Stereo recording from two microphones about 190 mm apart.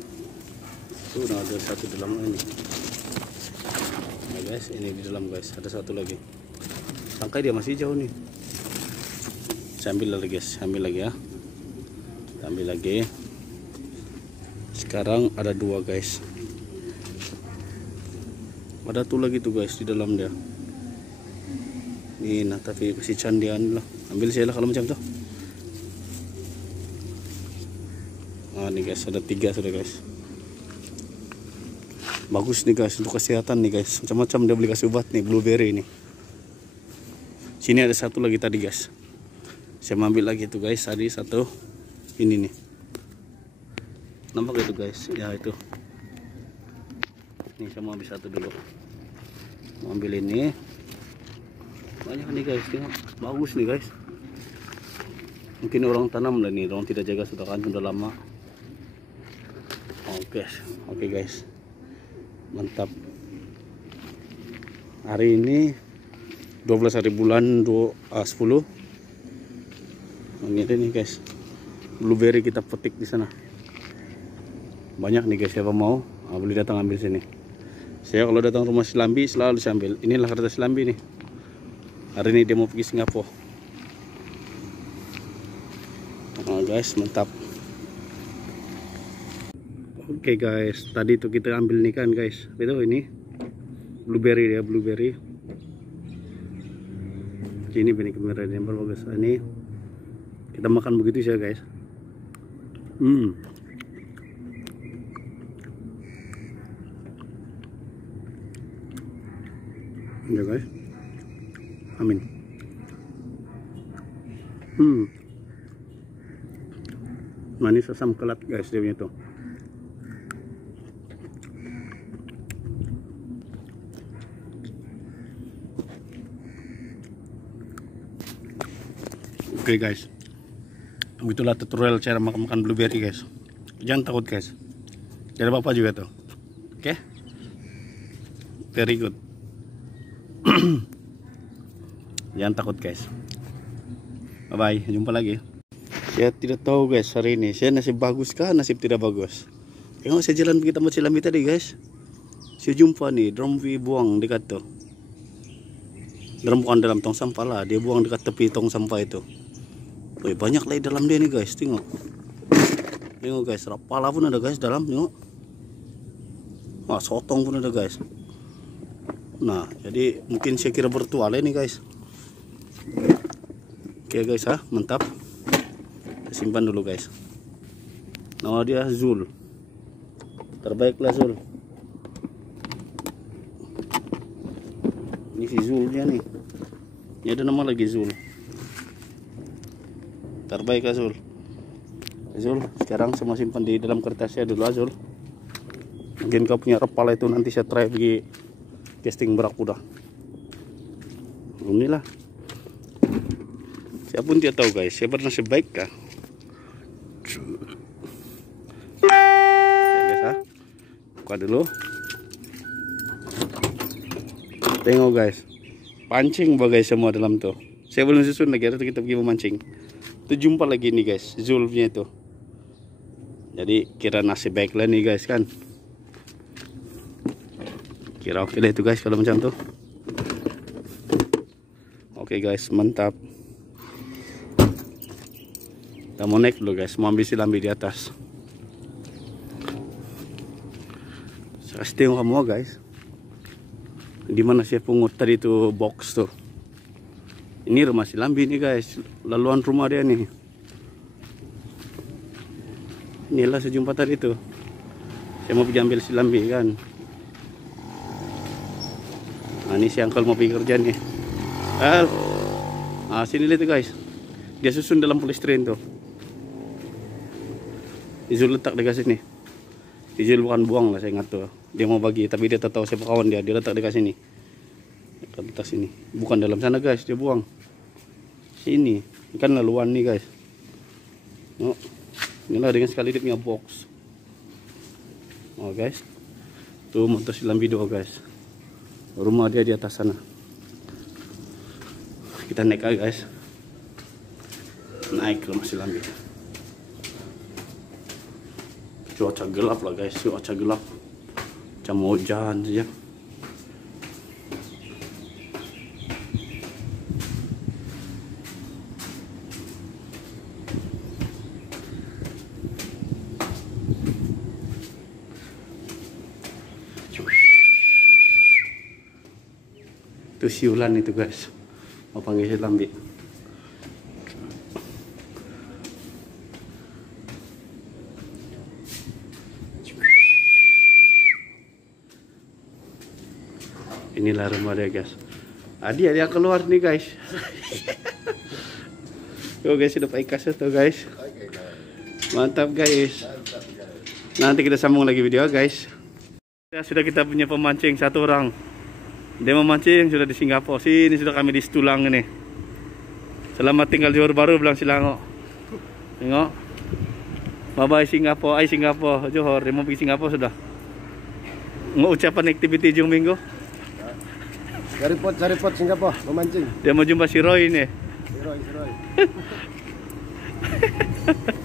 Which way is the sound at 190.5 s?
Centre (ahead or behind).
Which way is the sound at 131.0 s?
5° right (ahead or behind).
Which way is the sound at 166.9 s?
10° left (ahead or behind).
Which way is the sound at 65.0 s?
15° right (ahead or behind).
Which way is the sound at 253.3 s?
10° right (ahead or behind).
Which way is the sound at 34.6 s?
5° left (ahead or behind).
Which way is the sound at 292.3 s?
Centre (ahead or behind).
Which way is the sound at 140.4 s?
5° right (ahead or behind).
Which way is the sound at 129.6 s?
Centre (ahead or behind).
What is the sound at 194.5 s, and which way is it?
Speech, 20° left (ahead or behind).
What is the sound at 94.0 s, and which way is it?
A man's voice, 10° right (ahead or behind).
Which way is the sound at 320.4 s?
Centre (ahead or behind).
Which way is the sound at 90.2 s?
5° right (ahead or behind).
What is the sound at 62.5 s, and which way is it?
Speech, 5° right (ahead or behind).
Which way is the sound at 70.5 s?
Centre (ahead or behind).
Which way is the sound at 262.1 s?
20° left (ahead or behind).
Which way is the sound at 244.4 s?
10° right (ahead or behind).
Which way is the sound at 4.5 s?
15° left (ahead or behind).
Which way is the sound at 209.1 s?
50° left (ahead or behind).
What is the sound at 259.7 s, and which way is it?
Speech, centre (ahead or behind).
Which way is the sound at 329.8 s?
Centre (ahead or behind).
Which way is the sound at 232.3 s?
5° left (ahead or behind).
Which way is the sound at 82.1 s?
5° right (ahead or behind).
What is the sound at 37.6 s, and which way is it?
Speech, 5° right (ahead or behind).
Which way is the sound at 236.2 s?
5° right (ahead or behind).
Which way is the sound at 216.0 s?
Centre (ahead or behind).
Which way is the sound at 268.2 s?
5° right (ahead or behind).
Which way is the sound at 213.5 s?
5° left (ahead or behind).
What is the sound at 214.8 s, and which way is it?
Speech, 15° left (ahead or behind).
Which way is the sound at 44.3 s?
Centre (ahead or behind).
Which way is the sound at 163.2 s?
5° left (ahead or behind).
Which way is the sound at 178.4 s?
10° left (ahead or behind).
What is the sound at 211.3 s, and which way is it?
Speech, 10° left (ahead or behind).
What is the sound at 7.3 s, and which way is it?
Speech, 10° left (ahead or behind).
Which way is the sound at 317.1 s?
5° right (ahead or behind).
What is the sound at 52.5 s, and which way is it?
Speech, centre (ahead or behind).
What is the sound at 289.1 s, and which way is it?
Speech, 25° right (ahead or behind).